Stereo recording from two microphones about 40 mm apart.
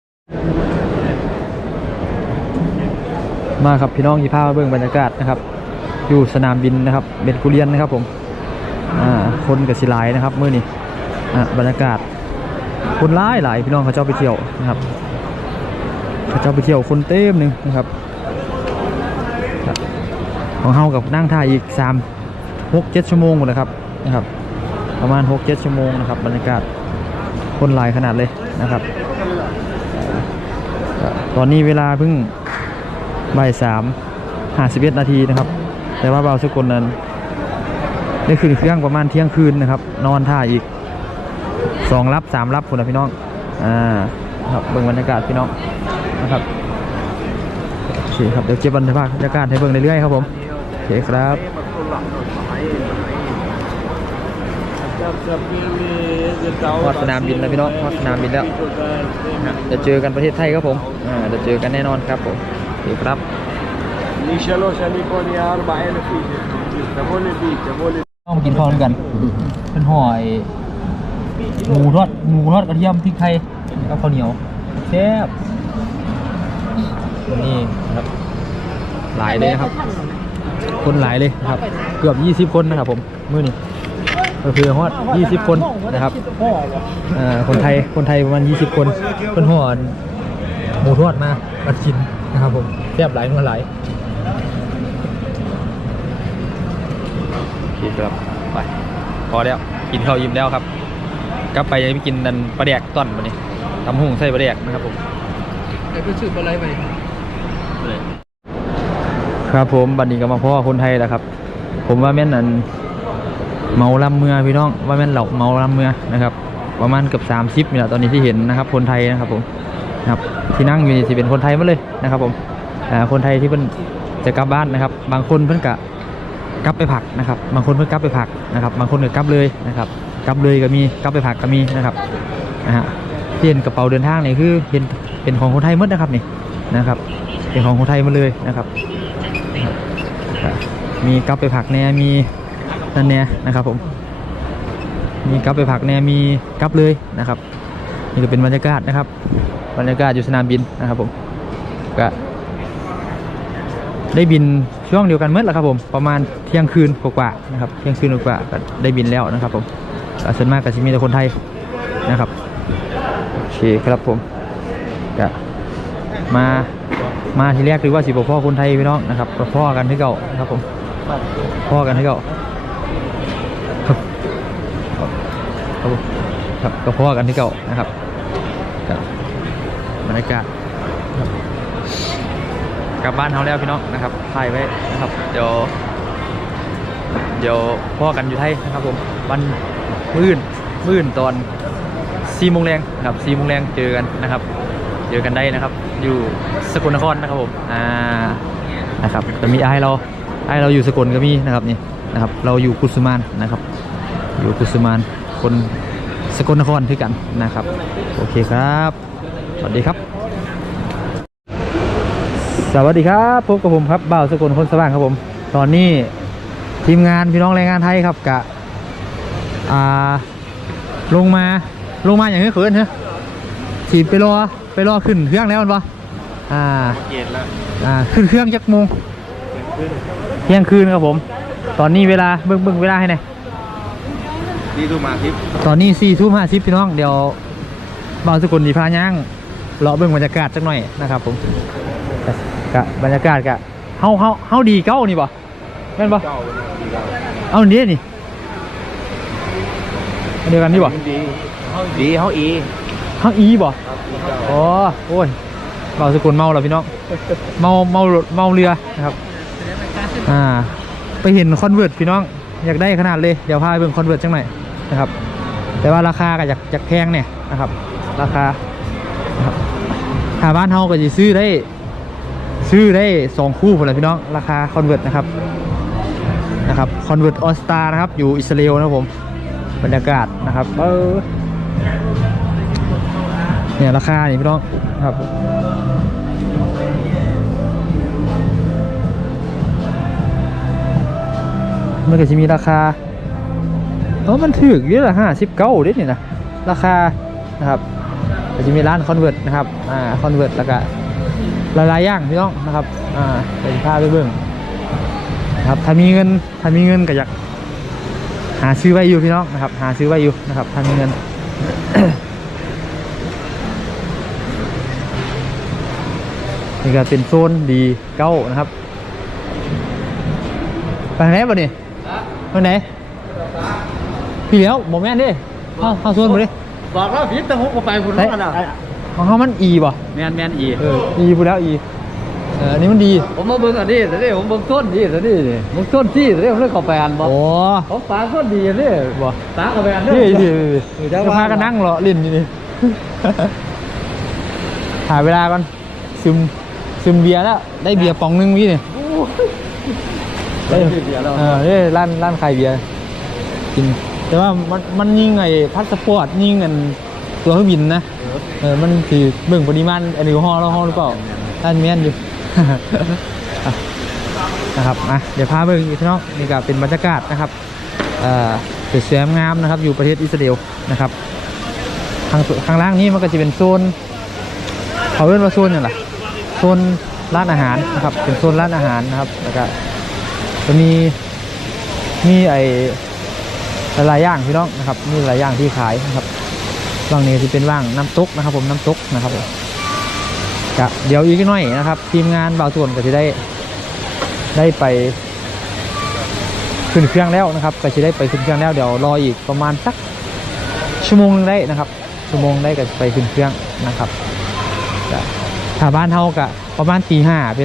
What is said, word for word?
มาครับพี่น้องยี่ผ้ามาเบิ่งบรรยากาศนะครับอยู่สนามบินนะครับเบนกูเรียนนะครับผมอ่าคนกับสิหลายนะครับมื้อนี้อ่าบรรยากาศคนหลายหลายพี่น้องเขาเจ้าไปเที่ยวนะครับเขาเจ้าไปเที่ยวคนเต็มหนึ่งนะครับของเฮากับนั่งท่าอีกสามหกเจ็ดชั่วโมงหมดนะครับนะครับประมาณหกเจ็ดชั่วโมงนะครับบรรยากาศคนหลายขนาดเลยนะครับตอนนี้เวลาเพิ่งบ่ายสามห้าสิบเอ็ดนาทีนะครับแต่ว่าบ่าวสกลนั้นได้ขึ้นเครื่องประมาณเที่ยงคืนนะครับนอนท่าอีกสองรับสามรับคุณนะพี่น้องอ่าครับเบิ่งบรรยากาศพี่น้องนะครับโอเคครับเดี๋ยวเก็บบรรยากาศให้เบิ่งเรื่อยๆครับผมโอเคครับวัดสนามบินแล้วพี่น้องวัดสนามบินแล้วจะเจอกันประเทศไทยครับผมอ่าจะเจอกันแน่นอนครับผมโอเคครับต้องกินพร้อมกันเป็นห่อหมูทอดหมูทอดกระเทียมพริกไทยแล้วข้าวเหนียวแซ่บนี่ครับหลายเลยครับคนหลายเลยครับเกือบยี่สิบคนนะครับผมมื้อนี้ก็คือฮอดยี่สิบคนนะครับอ่าคนไทยคนไทยประมาณยี่สิบคนเป็นห่อหมูทอดมามากินนะครับผมแซ่บหลายนัวหลายโอเคครับไปพอแล้วกินข้าวอิ่มแล้วครับกลับไปยังไปกินนันปลาแดกต้นวันนี้ตำหุ่งใส่ปลาแดกนะครับผมไอ้ผู้ชื่อปลาไหลไปครับผมบัดนี้ก็มาพ่อคนไทยแล้วครับผมว่าแม่นอันเมาลำเมือพี่น้องว่าแม่นเหล่าเมาลำเมือนะครับประมาณเกือบสามสิบนี่แหละตอนนี้ที่เห็นนะครับคนไทยนะครับผมครับที่นั่งอยู่นี่สิเป็นคนไทยหมดเลยนะครับผมอ่าคนไทยที่เพิ่นจะกลับบ้านนะครับบางคนเพิ่นกะกลับไปผักนะครับบางคนเพิ่นกลับไปผักนะครับบางคนก็กลับเลยนะครับกลับเลยก็มีกลับไปผักก็มีนะครับนะฮะที่เห็นกระเป๋าเดินทางนี่คือเป็นเป็นของคนไทยหมดนะครับนี่นะครับเป็นของคนไทยหมดเลยนะครับมีกลับไปผักแน่มีนั่นแน่นะครับผมมีกลับไปผักแน่มีกลับเลยนะครับนี่ก็เป็นบรรยากาศนะครับบรรยากาศอยู่สนามบินนะครับผมก็ได้บินช่วงเดียวกันเมื่อแล้วครับผมประมาณเที่ยงคืนกว่าๆนะครับเที่ยงคืนกว่าก็ได้บินแล้วนะครับผมส่วนมากก็จะมีแต่คนไทยนะครับโอเคครับผมก็มามาทีแรกหรือว่าสิบพ่อคนไทยพี่น้องนะครับพ่อกันที่เก่านะครับผมพ่อกันที่เก่าครับครับก็พ่อกันที่เก่านะครับบรรยากาศกลับบ้านเขาแล้วพี่น้องนะครับถ่ายไว้นะครับเดี๋ยวเดี๋ยวพ่อกันอยู่ไทยนะครับผมวันมื้นมื้นตอนสี่โมงแรงนะครับสี่โมงแรงเจอกันนะครับเจอกันได้นะครับอยู่สกลนครนะครับผมอ่านะครับจะมีไอ้เราไอ้เราอยู่สกลก็มีนะครับนี่นะครับเราอยู่กุสุมานนะครับอยู่กุสุมานคนสกลนครด้วยกันนะครับโอเคครับสวัสดีครับสวัสดีครับพบกับผมครับบ่าวสกลคนสว่างครับผมตอนนี้ทีมงานพี่น้องแรงงานไทยครับกะอ่า ลงมาลงมาอย่างนี้เขินฮะถีบไปรอไปรอขึ้นเครื่องแล้วมันปะอ่าเย็นแล้วอ่าขึ้นเครื่องจักโมงเที่ยงคืนครับผมตอนนี้เวลาเบิ่งเบิ่งเวลาให้หน่อยสี่ทุ่มห้าสิบตอนนี้สี่ทุ่มห้าสิบพี่น้องเดี๋ยวบ่าวสกุลดีพาย่างเลาะเบิ่งบรรยากาศสักหน่อยนะครับผมกะบรรยากาศกะเฮาเฮาเฮาดีเก้านี่ปะแม่นปะเอาเนี้ยนี่เดียวกันนี่ปะดีเฮาอีเฮาอีปะอ๋อโอ้ยบ่าวสกุลเมาแล้วพี่น้องเมาเมาเมาเรือนะครับอ่าไปเห็นคอนเวิร์ตพี่น้องอยากได้ขนาดเลยเดี๋ยวพาไปเบิ่งคอนเวิร์ตจังหน่อยนะครับแต่ว่าราคาก็อยากอยากแพงเนี่ยนะครับราคานะครับถ้าบ้านเฮาก็จะซื้อได้ซื้อได้สองคู่หมดเลยพี่น้องราคาคอนเวิร์ตนะครับนะครับคอนเวิร์ตออสตานะครับอยู่อิสราเอลนะครับผมบรรยากาศนะครับเออเนี่ยราคานี่พี่น้องครับมันก็จะมีราคาเออมันถูกเยอะละห้าสิบเก้าเด็ดนี่นะราคานะครับก็จะมีร้านคอนเวิร์ตนะครับอ่าคอนเวิร์ตแล้วก็หลายๆอย่างพี่น้องนะครับอ่าเป็นค่าไปเบิ่งนะครับถ้ามีเงินถ้ามีเงินก็อยากหาซื้อไว้อยู่พี่น้องนะครับหาซื้อไว้อยู่นะครับถ้ามีเงิน นี่ก็เป็นโซนดีเก้านะครับไปไหนบ่เนี่ยไปไหนพี่เลี้ยวบอกแม่นดิเข้าเข้าโซนบ่ดิบอกแล้วพิษแต่ผมก็ไปพุ่นนั่นน่ะของเขามันอีบ่แม่นแม่นอีเอออีพุ่นแล้วอีเอออันนี้มันดีผมมาเบิ่งอันนี้แต่นี่ผมเบิ่งต้นนี่แต่นี่นี่ผมต้นที่แต่นี่ผมเลือกเข้าไปอันบ่โอ้ผมปลาต้นดีอันนี้บ่ตาเข้าไปอันนี้นี่จะพากันนั่งรอลิ้นอยู่นี่หาเวลาก่อนซึมซึมเบียร์แล้วได้เบียร์ปองนึงพี่นี่ได้เบียร์แล้วเออได้ร้านร้านขายเบียร์กินแต่ว่ามันมันยิงไอ้พาสปอร์ตยิงกันตัวเครื่องบินนะเออมันคือเบิ่งปริมาณแอลกอฮอล์แล้วห้องหรือเปล่าท่านเมียนอยู่นะครับอ่ะเดี๋ยวพาเบิ่งอีกพี่น้องนี่ก็เป็นบรรยากาศนะครับเอ่อสวยงามนะครับอยู่ประเทศอิสราเอลนะครับทางทางล่างนี้มันก็จะเป็นโซนเขาเรียกว่าโซนนี่แหละโซนร้านอาหารนะครับเป็นโซนร้านอาหารนะครับแล้วก็จะมีมีไอ้หลายอย่างพี่น้องนะครับมีหลายอย่างที่ขายนะครับว่างนี้ที่เป็นว่างน้ำตกนะครับผมน้ำตกนะครับผมจะเดี๋ยวอีกหน่อยนะครับทีมงานบ่าวส่วนก็จะได้ได้ไปขึ้นเครื่องแล้วนะครับก็จะได้ไปขึ้นเครื่องแล้วเดี๋ยวรออีกประมาณสักชั่วโมงนึงได้นะครับชั่วโมงได้ก็ไปขึ้นเครื่องนะครับถ้าบ้านเฮากะประมาณตีห้า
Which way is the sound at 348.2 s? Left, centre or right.
Centre.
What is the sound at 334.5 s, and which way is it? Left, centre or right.
Speech, right.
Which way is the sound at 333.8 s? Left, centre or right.
Centre.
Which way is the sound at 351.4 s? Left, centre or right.
Centre.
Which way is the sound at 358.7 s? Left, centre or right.
Right.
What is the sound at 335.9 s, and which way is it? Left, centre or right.
Speech, right.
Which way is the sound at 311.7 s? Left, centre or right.
Centre.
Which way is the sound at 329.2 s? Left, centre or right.
Centre.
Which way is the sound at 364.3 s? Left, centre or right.
Centre.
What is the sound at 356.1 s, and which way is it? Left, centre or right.
Speech, right.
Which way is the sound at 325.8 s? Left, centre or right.
Centre.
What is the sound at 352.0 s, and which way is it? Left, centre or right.
Speech, right.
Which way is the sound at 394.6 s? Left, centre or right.
Centre.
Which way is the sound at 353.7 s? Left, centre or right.
Right.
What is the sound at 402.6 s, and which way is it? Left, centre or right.
Speech, centre.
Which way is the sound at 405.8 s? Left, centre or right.
Centre.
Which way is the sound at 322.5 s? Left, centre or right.
Centre.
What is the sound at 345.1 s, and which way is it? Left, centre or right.
Speech, centre.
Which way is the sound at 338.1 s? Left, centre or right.
Right.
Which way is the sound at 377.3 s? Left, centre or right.
Centre.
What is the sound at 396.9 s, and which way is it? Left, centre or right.
Speech, centre.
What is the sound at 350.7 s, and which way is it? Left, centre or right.
Speech, right.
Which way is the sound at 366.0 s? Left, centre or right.
Centre.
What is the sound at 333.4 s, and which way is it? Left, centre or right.
Speech, right.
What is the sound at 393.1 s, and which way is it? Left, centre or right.
Speech, centre.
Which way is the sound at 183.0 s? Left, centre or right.
Centre.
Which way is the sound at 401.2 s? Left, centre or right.
Centre.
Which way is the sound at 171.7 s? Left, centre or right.
Centre.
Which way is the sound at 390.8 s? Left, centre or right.
Centre.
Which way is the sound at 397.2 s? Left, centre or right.
Centre.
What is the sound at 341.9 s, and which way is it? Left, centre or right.
Speech, centre.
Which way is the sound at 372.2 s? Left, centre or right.
Centre.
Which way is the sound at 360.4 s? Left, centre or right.
Right.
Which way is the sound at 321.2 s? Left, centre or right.
Centre.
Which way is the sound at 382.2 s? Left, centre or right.
Centre.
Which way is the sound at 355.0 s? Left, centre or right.
Right.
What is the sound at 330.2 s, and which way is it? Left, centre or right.
A man's voice, centre.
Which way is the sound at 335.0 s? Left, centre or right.
Right.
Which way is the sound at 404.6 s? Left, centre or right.
Centre.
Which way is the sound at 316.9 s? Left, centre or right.
Centre.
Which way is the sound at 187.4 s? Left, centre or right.
Centre.